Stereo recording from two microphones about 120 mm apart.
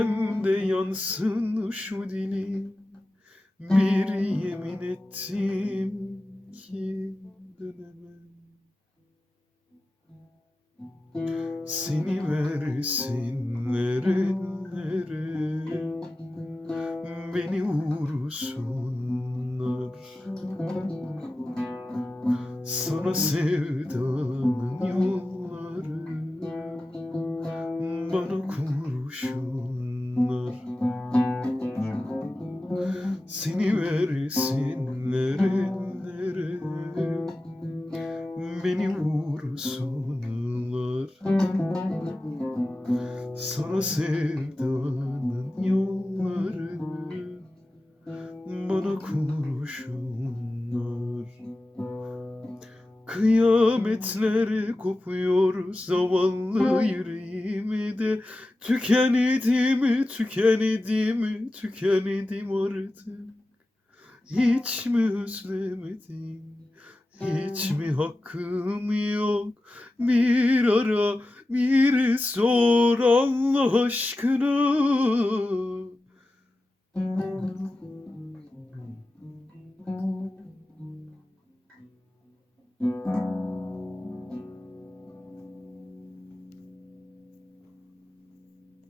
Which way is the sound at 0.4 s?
15° right (ahead or behind).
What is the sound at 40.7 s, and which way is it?
Music, 10° right (ahead or behind).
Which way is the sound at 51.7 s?
10° left (ahead or behind).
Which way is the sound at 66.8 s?
10° right (ahead or behind).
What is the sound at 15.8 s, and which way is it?
Music, 5° left (ahead or behind).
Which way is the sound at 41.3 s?
5° left (ahead or behind).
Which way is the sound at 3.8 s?
10° right (ahead or behind).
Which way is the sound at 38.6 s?
5° right (ahead or behind).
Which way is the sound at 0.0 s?
15° right (ahead or behind).